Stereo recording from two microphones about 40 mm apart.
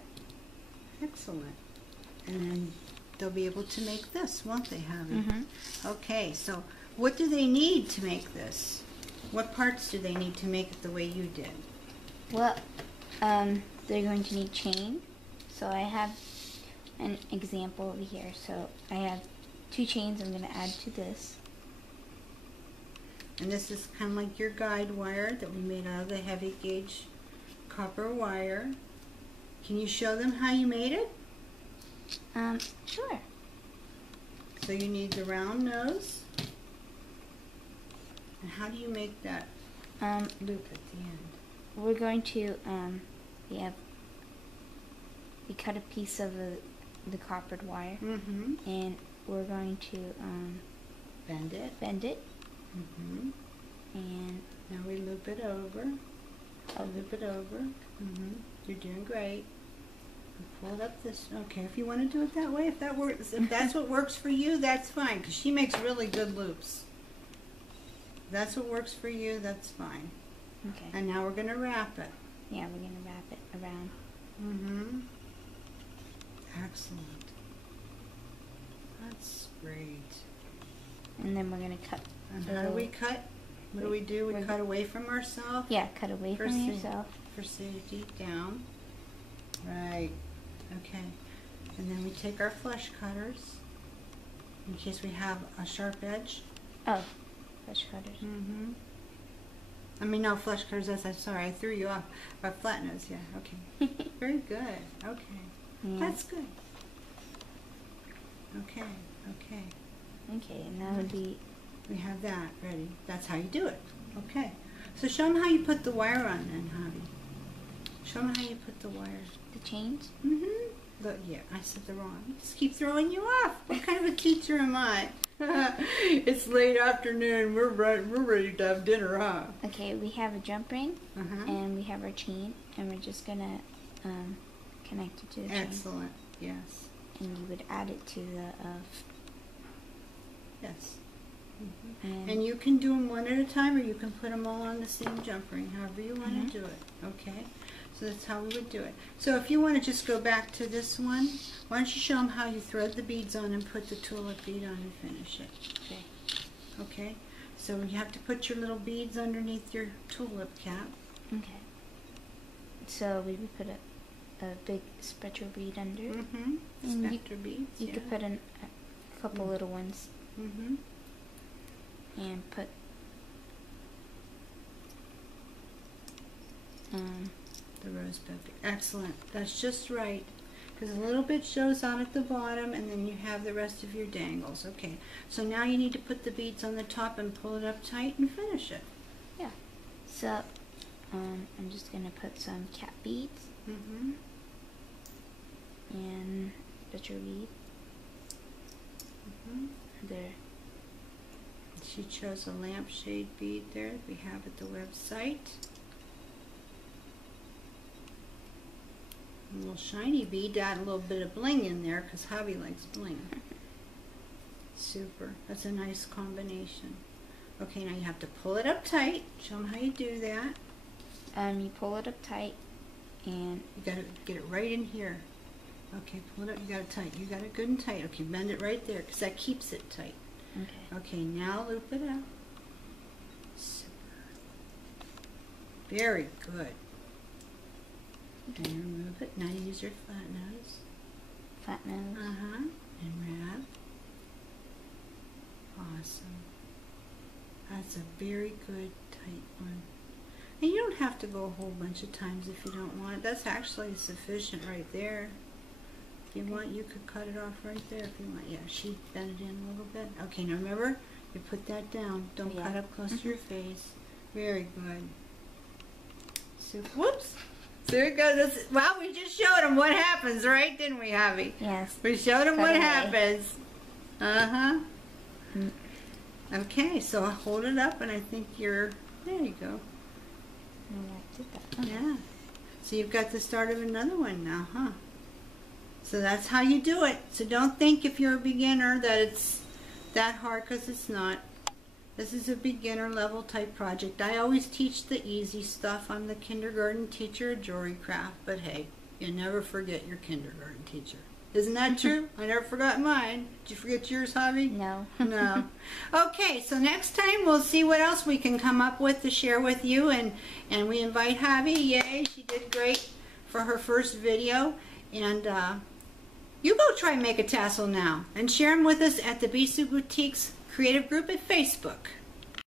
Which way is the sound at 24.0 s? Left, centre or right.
Centre.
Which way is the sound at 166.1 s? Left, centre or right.
Centre.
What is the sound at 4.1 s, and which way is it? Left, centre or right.
A woman's voice, centre.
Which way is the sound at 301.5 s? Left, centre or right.
Right.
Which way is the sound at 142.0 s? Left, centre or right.
Centre.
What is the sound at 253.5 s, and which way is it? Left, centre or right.
A man's voice, right.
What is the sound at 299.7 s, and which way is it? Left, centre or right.
A woman's voice, right.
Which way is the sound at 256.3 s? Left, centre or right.
Centre.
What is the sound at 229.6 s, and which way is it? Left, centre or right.
Speech, centre.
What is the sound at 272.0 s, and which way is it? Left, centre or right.
A man's voice, right.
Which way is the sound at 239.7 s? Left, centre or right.
Centre.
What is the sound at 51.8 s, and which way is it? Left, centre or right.
Speech, centre.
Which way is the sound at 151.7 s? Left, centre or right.
Right.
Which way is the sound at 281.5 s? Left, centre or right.
Centre.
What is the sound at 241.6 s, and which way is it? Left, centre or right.
Speech, centre.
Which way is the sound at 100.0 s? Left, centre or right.
Centre.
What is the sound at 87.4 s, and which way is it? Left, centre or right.
A woman's voice, right.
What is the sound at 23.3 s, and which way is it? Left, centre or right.
A woman's voice, centre.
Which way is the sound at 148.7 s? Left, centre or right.
Centre.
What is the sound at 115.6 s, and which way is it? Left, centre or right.
Speech, right.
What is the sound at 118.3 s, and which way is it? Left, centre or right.
A woman's voice, centre.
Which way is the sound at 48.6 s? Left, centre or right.
Centre.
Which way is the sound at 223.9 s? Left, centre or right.
Right.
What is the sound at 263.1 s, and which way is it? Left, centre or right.
A man's voice, centre.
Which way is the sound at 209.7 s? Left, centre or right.
Right.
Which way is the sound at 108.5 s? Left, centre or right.
Right.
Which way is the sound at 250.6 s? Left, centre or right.
Right.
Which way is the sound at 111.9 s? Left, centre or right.
Centre.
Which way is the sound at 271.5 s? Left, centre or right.
Centre.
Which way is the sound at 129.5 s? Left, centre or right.
Centre.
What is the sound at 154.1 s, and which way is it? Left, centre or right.
Speech, centre.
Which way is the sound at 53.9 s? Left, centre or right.
Centre.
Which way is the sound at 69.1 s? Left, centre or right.
Centre.